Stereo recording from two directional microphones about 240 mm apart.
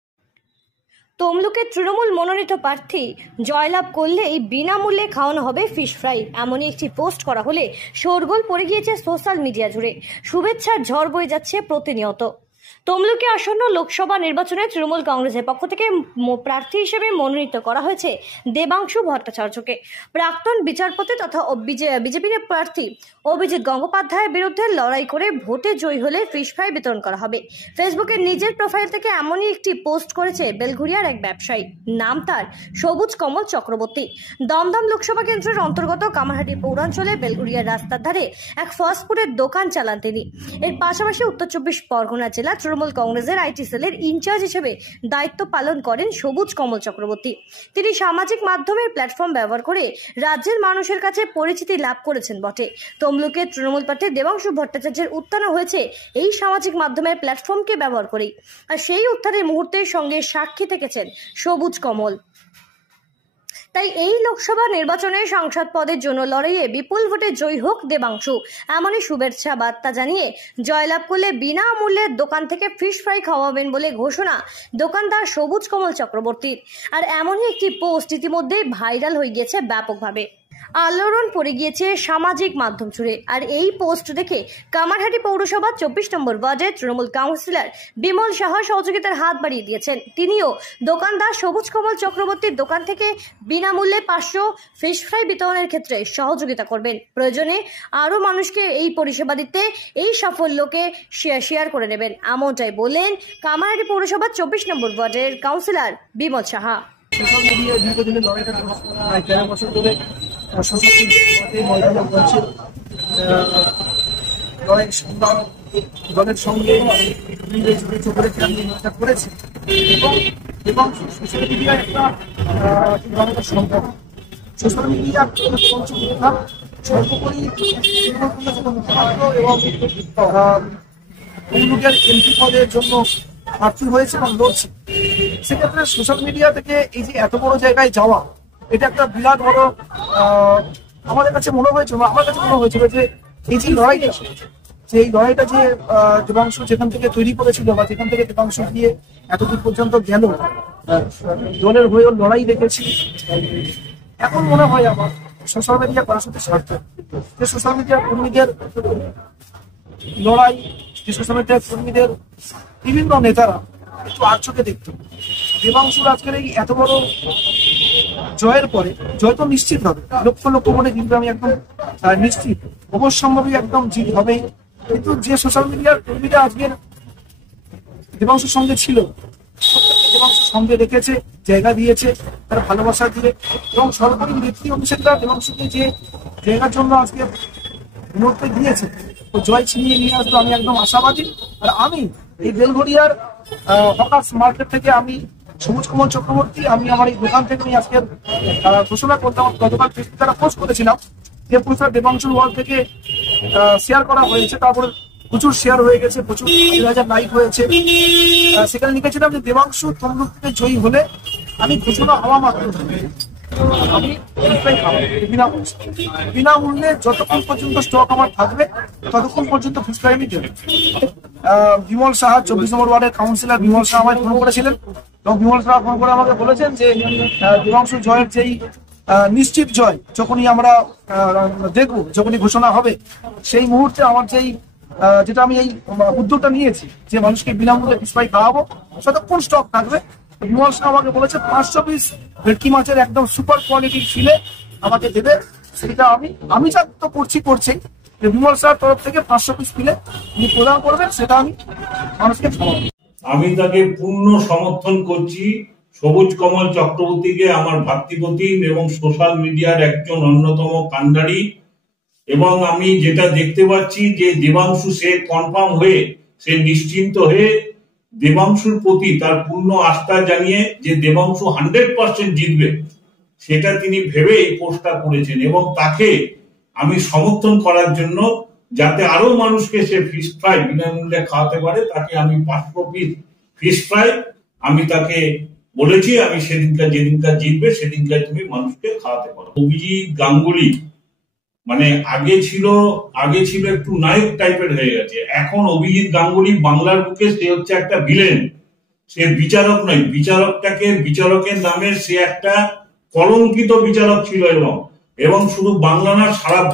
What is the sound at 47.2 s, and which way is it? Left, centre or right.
A woman's voice, centre.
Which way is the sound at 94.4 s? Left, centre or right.
Centre.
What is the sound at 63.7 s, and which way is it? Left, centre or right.
A woman's voice, centre.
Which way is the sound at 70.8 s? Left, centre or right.
Centre.